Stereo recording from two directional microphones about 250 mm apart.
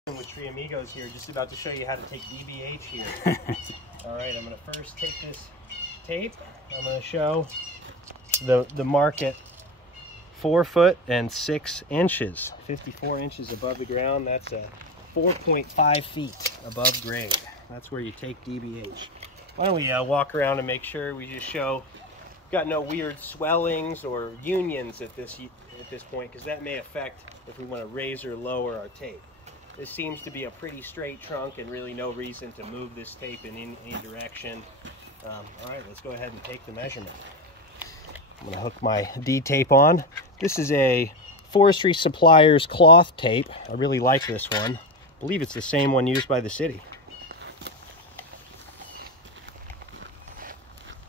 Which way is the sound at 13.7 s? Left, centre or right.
Left.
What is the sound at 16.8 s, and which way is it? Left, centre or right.
Speech, centre.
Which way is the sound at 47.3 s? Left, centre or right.
Right.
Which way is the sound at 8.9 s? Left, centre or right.
Centre.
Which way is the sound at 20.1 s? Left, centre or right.
Centre.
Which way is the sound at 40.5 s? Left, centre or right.
Centre.